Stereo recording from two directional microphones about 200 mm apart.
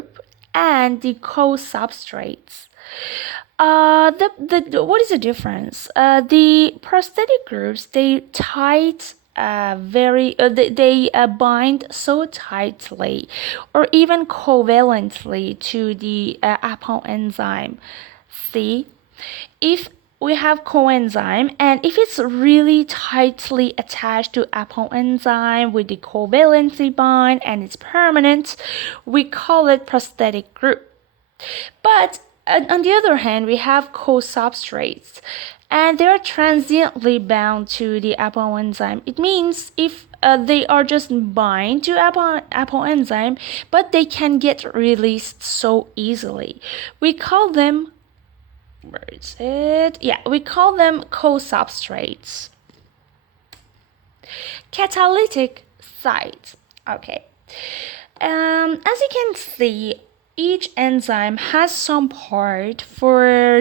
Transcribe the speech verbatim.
and the co-substrates. Uh, the, the, the what is the difference? Uh, the prosthetic groups, they tight, uh, very, uh, they, they uh, bind so tightly or even covalently to the uh, Apo enzyme. See, if we have coenzyme, and if it's really tightly attached to Apo enzyme with the covalently bind and it's permanent, we call it prosthetic group. But on the other hand, we have co-substrates, and they are transiently bound to the Apo enzyme. It means if uh, they are just bind to Apo, Apo enzyme, but they can get released so easily. We call them, where is it? Yeah, we call them co-substrates. Catalytic site. Okay. Um, as you can see, each enzyme has some part for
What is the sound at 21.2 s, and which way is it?
Speech, 45° right (ahead or behind).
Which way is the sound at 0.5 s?
45° right (ahead or behind).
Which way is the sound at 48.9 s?
40° right (ahead or behind).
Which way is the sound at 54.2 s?
35° right (ahead or behind).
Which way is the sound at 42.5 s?
35° right (ahead or behind).